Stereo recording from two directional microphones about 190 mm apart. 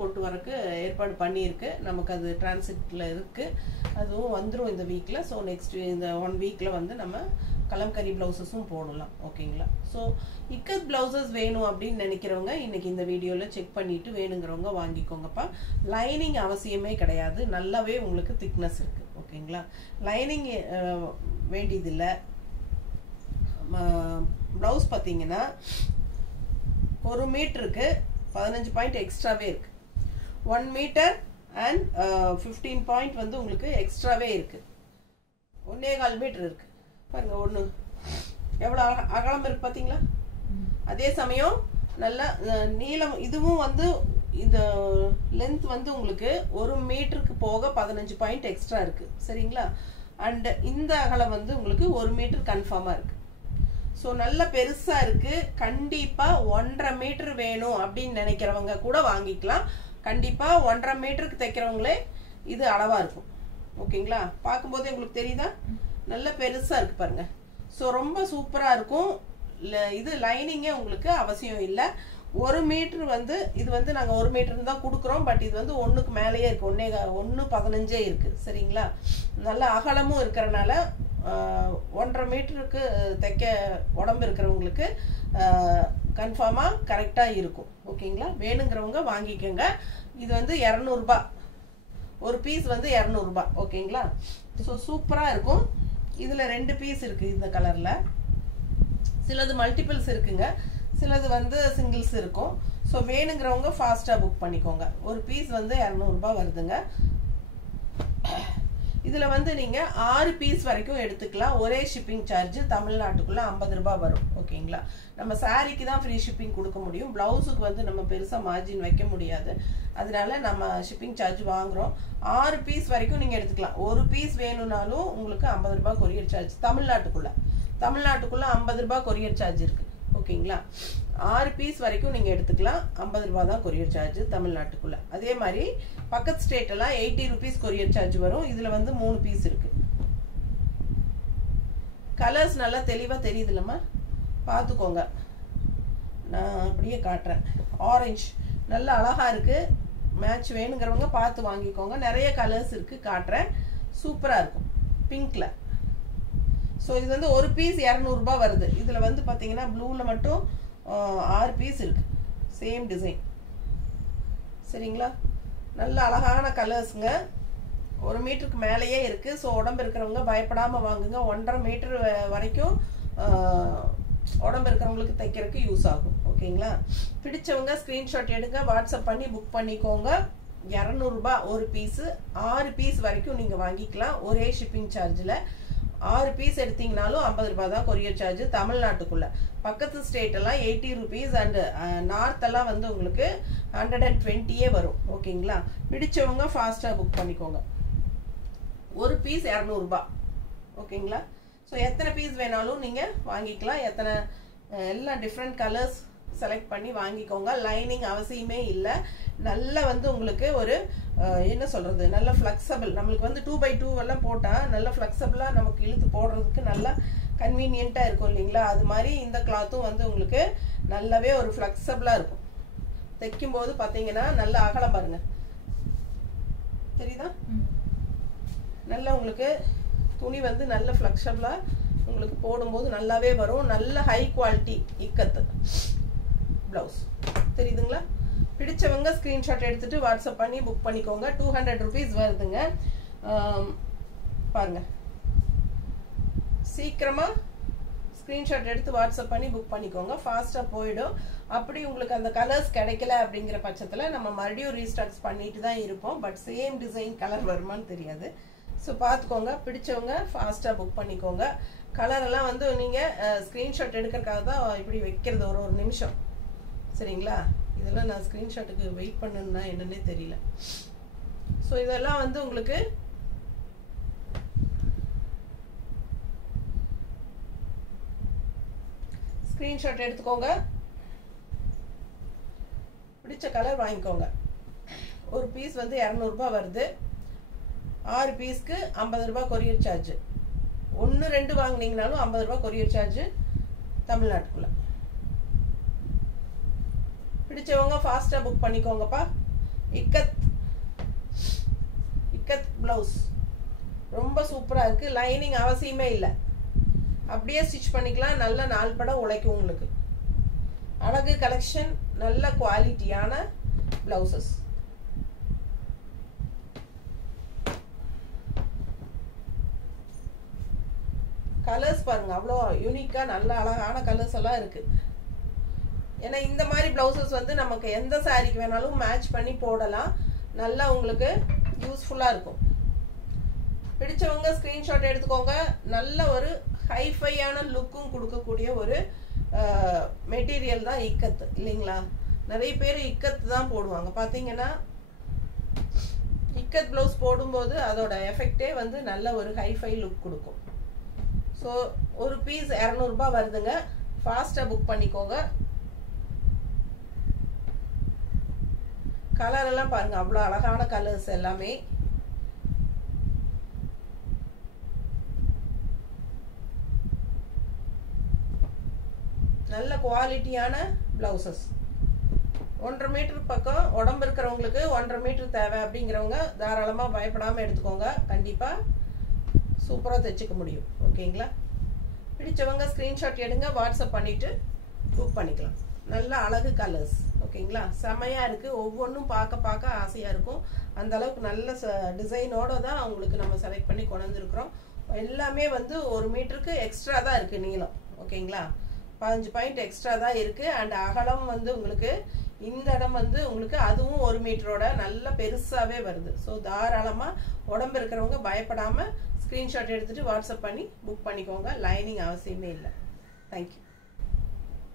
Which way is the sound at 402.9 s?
15° left (ahead or behind).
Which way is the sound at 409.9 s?
15° left (ahead or behind).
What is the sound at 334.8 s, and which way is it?
Speech, 15° left (ahead or behind).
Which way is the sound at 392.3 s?
15° left (ahead or behind).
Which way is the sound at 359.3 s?
15° left (ahead or behind).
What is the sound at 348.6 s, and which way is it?
Speech, 15° left (ahead or behind).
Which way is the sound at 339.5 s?
15° left (ahead or behind).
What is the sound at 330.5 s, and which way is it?
Speech, 20° left (ahead or behind).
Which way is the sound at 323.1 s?
20° left (ahead or behind).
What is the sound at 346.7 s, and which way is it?
Speech, 15° left (ahead or behind).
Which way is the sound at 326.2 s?
15° left (ahead or behind).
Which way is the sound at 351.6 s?
15° left (ahead or behind).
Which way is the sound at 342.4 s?
15° left (ahead or behind).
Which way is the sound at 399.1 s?
15° left (ahead or behind).